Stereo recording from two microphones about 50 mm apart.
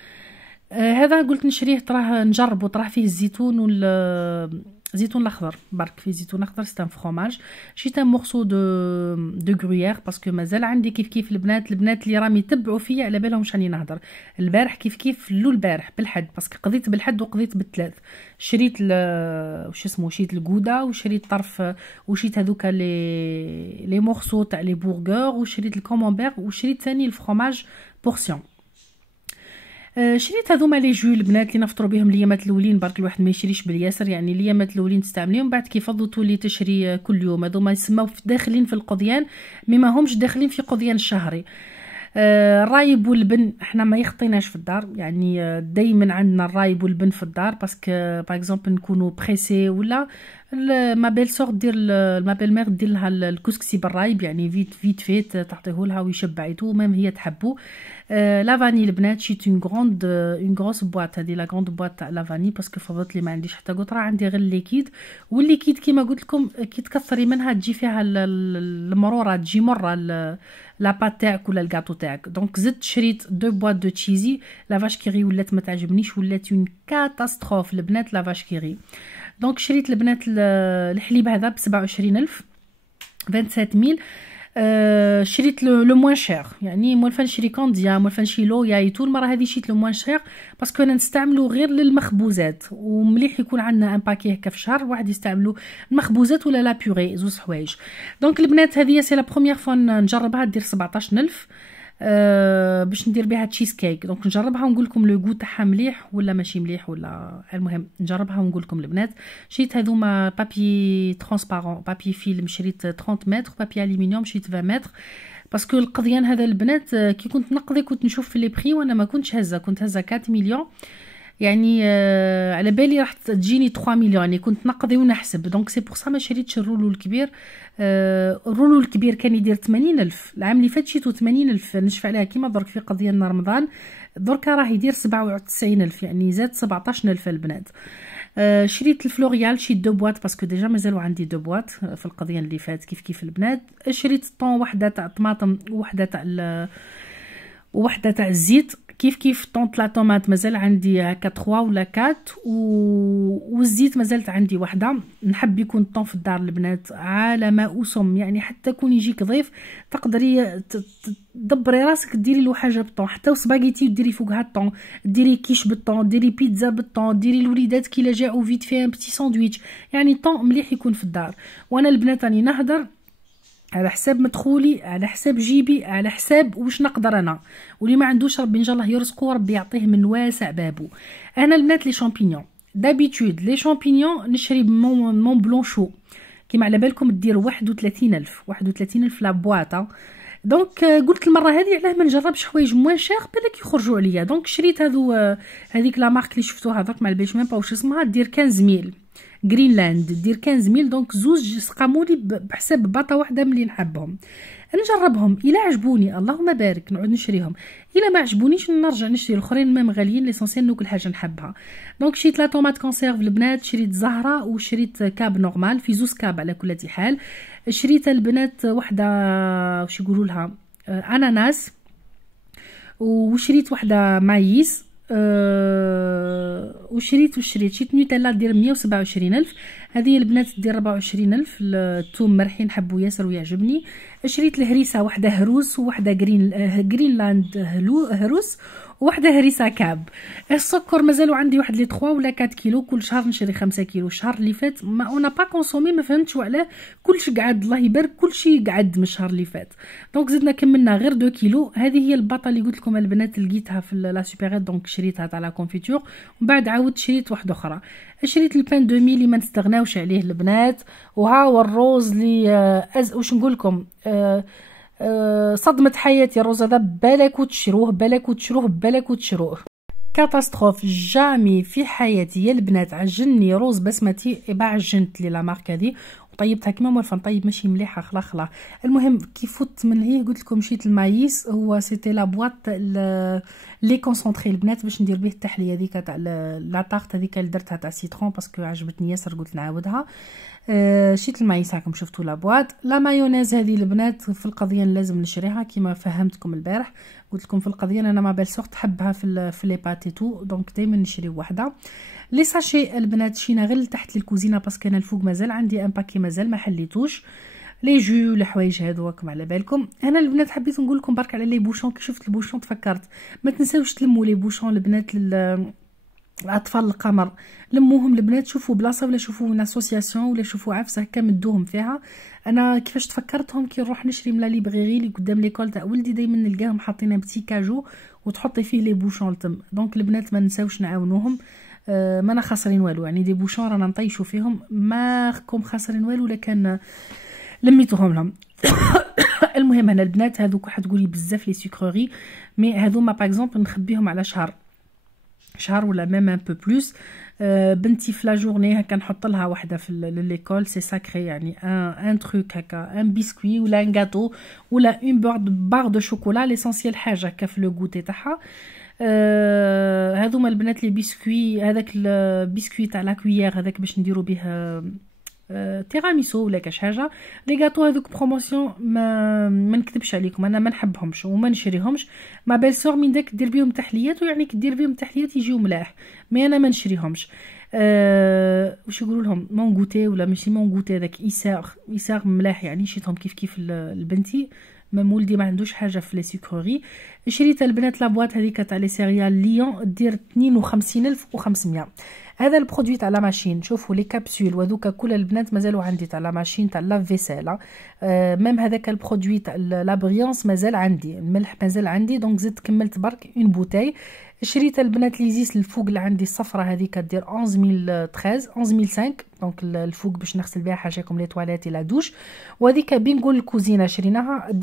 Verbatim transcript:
آه هذا قلت نشريه طراه نجربو، طراه فيه الزيتون وال زيتون الاخضر برك، فيه زيتون اخضر. سي ان فروماج شيت ان مورسو دو دو غرويير باسكو مازال عندي كيف كيف البنات البنات اللي راهم يتبعوا فيا على بالهم شاني نهضر. البارح كيف كيف لو البارح بالحد باسكو قضيت بالحد وقضيت بالثلاث، شريت واش اسمه شريت الكودا وشريت طرف وشريت هذوك لي لي مورسو تاع لي برغر وشريت الكومونبير وشريت ثاني الفروماج بورسيون. شريت هذوما لي جو البنات اللي نفطروا بهم اليامات الاولين برك الواحد ما يشريش بالياسر، يعني اليامات الاولين تستعمليهم بعد كي يفضلوا تولي تشري كل يوم. هذوما يسموا داخلين في القضيان مي ما همش داخلين في قضيان الشهري. آه الرايب والبن احنا ما يخطيناش في الدار، يعني دائما عندنا الرايب والبن في الدار باسكو باغ اكزومبل نكونوا بريسي ولا ما بيل سور دير ما بيل مير دير لها الكسكسي بالرايب، يعني فيت فيت فيت تعطيه لها ويشبع يدو ميم هي تحبو. آه لا فاني البنات شيت اون غروند اون غروس بواط، هذه لا غروند بواط تاع لا فاني باسكو فضلت لي ما عنديش حتى قطره، عندي غير الليكيد. والليكيد كيما قلت لكم كي تكثري منها تجي فيها المروره، تجي مره لا بات تاعك ولا الكاطو تاعك. دونك زدت شريت دو بواط دو تشيزي. لا فاش كيري ولات ما تعجبنيش، ولات اون كاتاستروف البنات لا فاش كيري. دونك شريت البنات الحليب هذا ب سبعة وعشرين ألف سبعة وعشرين ألف. أه شريت لو موان شير، يعني مولفا نشري كونديا مولفا نشري لويا ايتو، المره هذه شريت لو موان شير باسكو انا نستعملو غير للمخبوزات، ومليح يكون عندنا ان باكي هكا في الشهر واحد يستعملو المخبوزات ولا لا بيوري زوج حوايج. دونك البنات هذه سي لا بروميير فوا نجربها، دير سبعطاش ألف أه باش ندير بها تشيز كيك. دونك نجربها ونقول لكم لو غو تاعها مليح ولا ماشي مليح، ولا المهم نجربها ونقول لكم البنات. شريت هذوما بابي ترونسبارون بابي فيلم، شريت ثلاثين متر، بابي الومنيوم شريت عشرين متر باسكو القضيان هذا البنات كي كنت نقضي كنت نشوف في لي بري وانا ما كنتش هزه، كنت هزه أربعة مليون، يعني آه على بالي راح تجيني ثلاثة مليون، يعني كنت نقضي ونحسب. دونك سي بور سا ما شريتش الرولو الكبير. آه الرولو الكبير كان يدير ثمانين ألف، العام اللي فات شريتو ثمانين ألف نشفع عليها كيما درك في قضيه رمضان، دركا راه يدير سبعة وتسعين ألف، يعني زاد سبعطاش ألف البنات. آه شريت الفلوريال شريت دو بواط باسكو ديجا مازالوا عندي دو بواط في القضيه اللي فات كيف كيف البنات. شريت طون وحده تاع الطماطم وحده تاع وحده تاع الزيت كيف كيف. طونط لا طوماط مازال عندي هكا ثلاثة ولا أربعة، و... والزيت مازالت عندي وحده. نحب يكون الطون في الدار البنات على ما اسم، يعني حتى كون يجيك ضيف تقدري تدبري راسك ديري له حاجه بالطون، حتى وسباغيتي وديري فوقها الطون، ديري كيش بالطون، ديري بيتزا بالطون، ديري الوليدات كي لا جاعوا فيت فيها بتي ساندويتش، يعني الطون مليح يكون في الدار. وانا البنات راني نهضر على حساب مدخولي، على حساب جيبي، على حساب واش نقدر انا، واللي ما عندوش ربي ان شاء الله يرزقه ربي يعطيه من واسع بابو. انا البنات لي شامبينيون دابيتود لي شامبينيون نشري مون مون بلونشو كيما على بالكم دير واحد وثلاثين ألف واحد وثلاثين ألف لا بواطه. دونك قلت المره هذه علاه ما نجربش حوايج موان شير بالك يخرجوا عليا. دونك شريت هذو هذيك لا مارك اللي شفتوها درك ما علباليش ميم با واش اسمها، دير خمسطاش ميل غرينلاند، دير خمسطاش ميل. دونك زوج سقامولي بحساب باطه واحده ملي نحبهم نجربهم، الا عجبوني اللهم بارك نعود نشريهم، الا ما عجبونيش نرجع نشري الاخرين ميم غاليين ليسونسيال ناكل حاجه نحبها. دونك شريت لا طوماط كونسيرف البنات، شريت زهره وشريت كاب نورمال في زوز كاب على كل حال. شريت البنات وحده واش يقولوا لها اناناس وشريت واحده مايس أه وشريت وشريت شريت نوتيلا دير مية وسبعة وعشرين الف. هذه البنات دير ربعة وعشرين الف. الثوم مرحي نحبو ياسر ويعجبني. شريت الهريسه واحده هروس وواحده جرين جرينلاند هلو هروس وواحده هريسه كاب. السكر مازالوا عندي واحد لي ثلاثة ولا أربعة كيلو. كل شهر نشري خمسة كيلو. الشهر اللي فات ما انا با كونسومي ما فهمتش علاه كلشي قعد الله يبارك كلشي قعد من الشهر اللي فات. دونك زدنا كملنا غير اثنين كيلو. هذه هي الباطه اللي قلت لكم البنات لقيتها في لا سوبيريت دونك شريتها تاع لا كونفيتور ومن بعد عاودت شريت واحده اخرى. شريت البان دومي اللي ما نستغناوش عليه البنات. وها هو الروز اللي أز... واش نقول لكم أه أه صدمه حياتي. الروز هذا بالك وتشروه بالك وتشروه بالك وتشروه كاتاستروف. جامي في حياتي يا البنات عجنني روز بسمتي. إبا عجنت لي لا ماركه دي وطيبتها كيما موالفه نطيب ماشي مليحه خلا خلا. المهم كي فوت من هي قلت لكم مشيت المايس. هو سيتي لا بواط لي كونسونطري البنات باش ندير به التحليه هذيك تاع لا طارت هذيك اللي درتها تاع سيترون باسكو عجبتني ياسر قلت نعاودها. آه شيت المايس راكم شفتوا لا بواط. لا مايونيز هذه البنات في القضيه لازم نشريها كيما فهمتكم البارح. قلت لكم في القضيه انا ما بالسوق تحبها في في لي باتي تو دونك دائما نشري وحده. لي ساشي البنات شينا غير تحت للكوزينه باسكو انا الفوق مازال عندي ان باكي مازال ما حليتوش. لي جو الحوايج هادو راكم على بالكم. انا البنات حبيت نقول لكم برك على لي بوشون. كي شفت البوشون تفكرت ما تنساوش تلموا لي بوشون البنات لل الاطفال القمر. لموهم البنات شوفوا بلاصه ولا شوفوا من اسوسياسيون ولا شوفوا عفسه هكا مدوهم فيها. انا كيفاش تفكرتهم كي نروح نشري من لا ليبريري اللي قدام ليكول تاع ولدي دائما نلقاهم حاطين بتي كاجو وتحطي فيه لي بوشون تم. دونك البنات ما نساوش نعاونوهم. أه ما انا خاسرين والو يعني دي بوشون رانا نطيشوا فيهم ما راكم خاسرين والو ولا كان لميتوهم لهم. المهم هنا البنات هذوك واحد تقولي بزاف لي سكروري مي هذوما باغ اكزومبل نخبيهم على شهر شهر ولا ميم ان بو بلوس. أه بنتي في لا جورني هكا نحط لها وحده في ليكول سي ساكري يعني ان ان تروك هكا ان بيسكوي ولا ان غاتو ولا اون بار دو شوكولا ليسونسيال حاجه هكا في لو غوتي تاعها. أه هذوما البنات لي بيسكوي هذاك البيسكوي تاع لا كويير هذاك باش نديرو به أه تيراميسو ولا كاش حاجه. لي غاتو هذوك بروموسيون ما ما نكذبش عليكم انا ما نحبهمش وما نشريهمش. ما بالسور من داك دير بهم تحليات ويعني كدير بهم تحليات يجيو ملاح مي انا ما نشريهمش. أه واش يقولوا لهم مون غوتي ولا ماشي مون غوتي هذاك ايسار ايسار ملاح يعني شريتهم كيف كيف البنتي. مام ولدي ما عندوش حاجه في لي سكروري. شريت البنات لابواط هذيك تاع لي سيريال ليون دير اثنين وخمسين الف وخمسمية. هذا البرودوي تاع لا ماشين شوفوا لي كابسول وذوك كل البنات مازالوا عندي تاع لا ماشين تاع لا فيسيل. أه ميم هذاك البرودوي تاع لا بريونس مازال عندي الملح مازال عندي دونك زدت كملت برك اون بوتاي. شريت البنات ليزيس الفوق اللي عندي الصفرة هذيك دير أحد عشر تريز أحد عشر خمسة دونك الفوق باش نغسل بها حاجه كوم لي تواليت لا دوش. وهذيك بنقول الكوزينه شريناها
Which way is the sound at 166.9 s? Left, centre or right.
Centre.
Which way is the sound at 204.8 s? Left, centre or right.
Right.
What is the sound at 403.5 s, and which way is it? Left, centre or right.
Speech, right.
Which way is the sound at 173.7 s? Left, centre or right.
Right.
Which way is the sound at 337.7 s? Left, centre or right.
Right.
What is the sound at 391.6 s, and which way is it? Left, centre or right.
Speech, right.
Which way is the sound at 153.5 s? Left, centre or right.
Right.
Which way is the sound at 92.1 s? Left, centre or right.
Right.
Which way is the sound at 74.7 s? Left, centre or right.
Right.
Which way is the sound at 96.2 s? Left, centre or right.
Centre.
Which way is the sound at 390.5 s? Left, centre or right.
Right.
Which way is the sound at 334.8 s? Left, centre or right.
Right.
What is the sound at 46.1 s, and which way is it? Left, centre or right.
Speech, right.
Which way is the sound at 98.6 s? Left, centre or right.
Right.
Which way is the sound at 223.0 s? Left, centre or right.
Right.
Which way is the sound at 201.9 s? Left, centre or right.
Right.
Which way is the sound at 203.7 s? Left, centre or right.
Right.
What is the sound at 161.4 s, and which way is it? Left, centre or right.
Speech, right.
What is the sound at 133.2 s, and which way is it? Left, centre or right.
Speech, right.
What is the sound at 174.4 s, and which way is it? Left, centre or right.
Speech, right.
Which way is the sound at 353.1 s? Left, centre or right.
Centre.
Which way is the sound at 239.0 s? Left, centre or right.
Right.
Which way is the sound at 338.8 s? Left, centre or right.
Right.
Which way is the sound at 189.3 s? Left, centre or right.
Right.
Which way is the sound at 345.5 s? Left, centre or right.
Right.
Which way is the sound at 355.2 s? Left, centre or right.
Right.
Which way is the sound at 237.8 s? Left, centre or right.
Right.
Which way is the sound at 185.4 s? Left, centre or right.
Right.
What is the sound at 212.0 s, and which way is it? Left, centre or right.
Speech, right.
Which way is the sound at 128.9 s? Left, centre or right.
Right.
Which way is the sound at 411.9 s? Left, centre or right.
Centre.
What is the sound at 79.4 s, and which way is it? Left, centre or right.
Speech, right.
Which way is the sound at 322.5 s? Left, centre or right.
Right.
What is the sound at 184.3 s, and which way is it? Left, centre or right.
Speech, right.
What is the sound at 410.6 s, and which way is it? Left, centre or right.
Speech, right.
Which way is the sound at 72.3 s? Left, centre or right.
Right.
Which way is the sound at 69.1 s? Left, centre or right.
Right.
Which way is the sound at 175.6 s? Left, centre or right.
Right.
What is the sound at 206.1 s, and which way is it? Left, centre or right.
Speech, right.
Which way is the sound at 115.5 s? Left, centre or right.
Right.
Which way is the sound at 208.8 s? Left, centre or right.
Right.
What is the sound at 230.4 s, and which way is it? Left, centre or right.
Speech, right.